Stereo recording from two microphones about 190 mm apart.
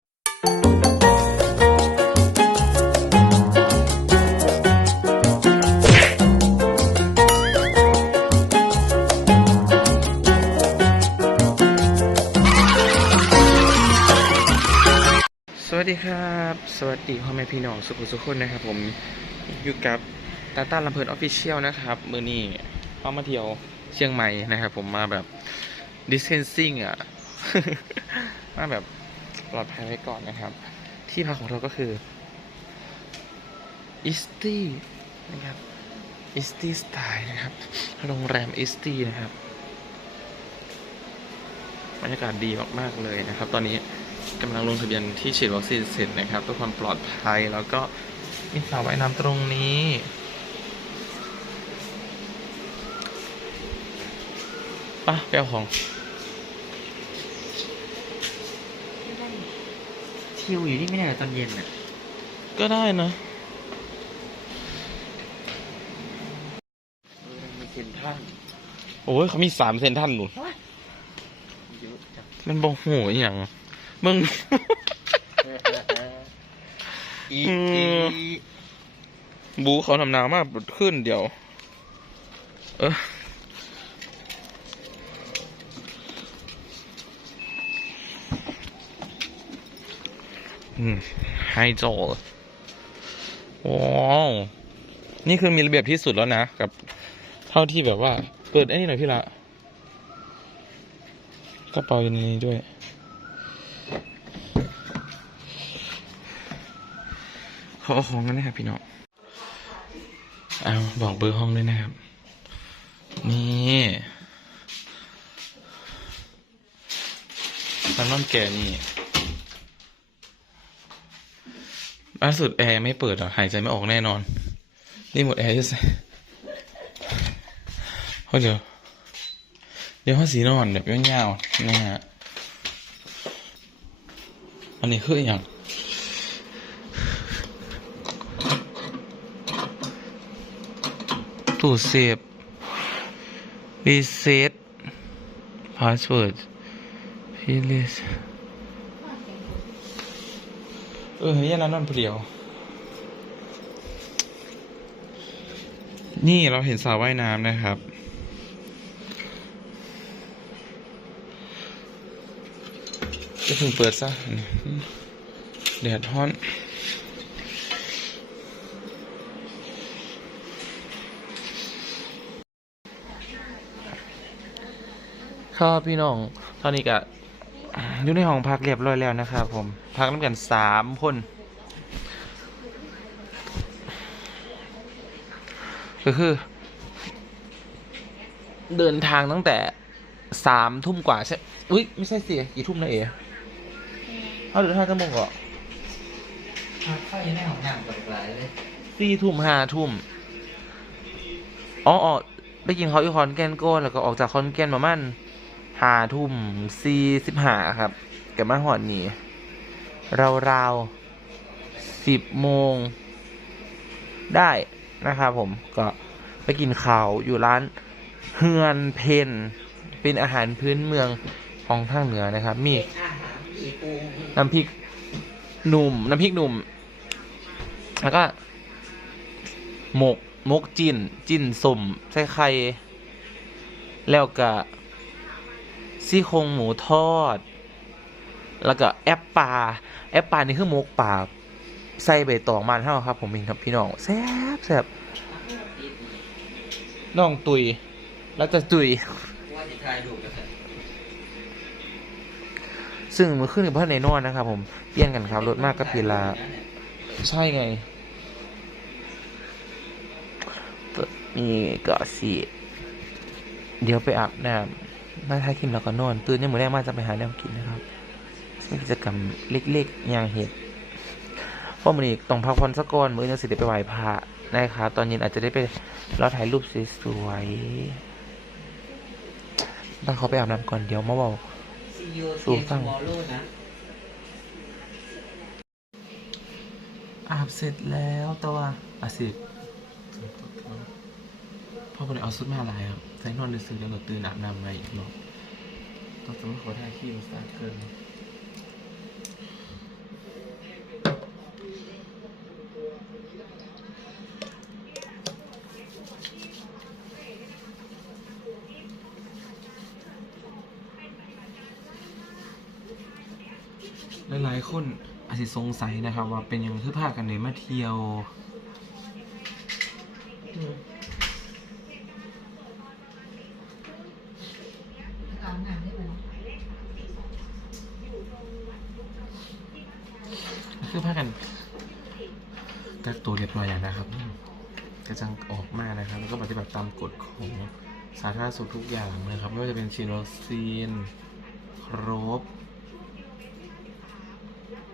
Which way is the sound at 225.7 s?
10° right (ahead or behind).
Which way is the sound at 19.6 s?
10° right (ahead or behind).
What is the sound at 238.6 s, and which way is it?
Speech, 5° right (ahead or behind).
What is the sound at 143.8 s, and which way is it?
A man's voice, 10° right (ahead or behind).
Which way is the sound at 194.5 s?
30° right (ahead or behind).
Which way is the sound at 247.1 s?
30° right (ahead or behind).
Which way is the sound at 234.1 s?
5° right (ahead or behind).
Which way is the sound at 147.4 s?
15° right (ahead or behind).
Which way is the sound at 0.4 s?
Centre (ahead or behind).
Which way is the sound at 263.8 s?
10° right (ahead or behind).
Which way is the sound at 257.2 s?
25° right (ahead or behind).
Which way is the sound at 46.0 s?
25° right (ahead or behind).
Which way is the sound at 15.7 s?
5° right (ahead or behind).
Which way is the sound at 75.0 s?
5° left (ahead or behind).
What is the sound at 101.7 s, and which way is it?
Speech, 35° right (ahead or behind).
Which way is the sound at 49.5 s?
5° left (ahead or behind).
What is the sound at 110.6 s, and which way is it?
Speech, centre (ahead or behind).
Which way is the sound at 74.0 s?
5° left (ahead or behind).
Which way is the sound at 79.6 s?
5° left (ahead or behind).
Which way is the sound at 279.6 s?
15° right (ahead or behind).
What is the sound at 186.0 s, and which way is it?
Speech, 5° right (ahead or behind).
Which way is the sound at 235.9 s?
10° right (ahead or behind).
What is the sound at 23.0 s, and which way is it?
Speech, 25° right (ahead or behind).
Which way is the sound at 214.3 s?
15° right (ahead or behind).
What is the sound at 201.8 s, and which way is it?
A man's voice, 5° right (ahead or behind).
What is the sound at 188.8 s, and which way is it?
Speech, 10° left (ahead or behind).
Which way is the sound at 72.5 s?
10° right (ahead or behind).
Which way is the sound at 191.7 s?
30° right (ahead or behind).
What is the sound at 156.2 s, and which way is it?
Speech, 10° right (ahead or behind).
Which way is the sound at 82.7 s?
5° right (ahead or behind).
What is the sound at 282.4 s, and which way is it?
Speech, 10° right (ahead or behind).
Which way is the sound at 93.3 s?
25° right (ahead or behind).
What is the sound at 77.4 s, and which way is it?
Speech, centre (ahead or behind).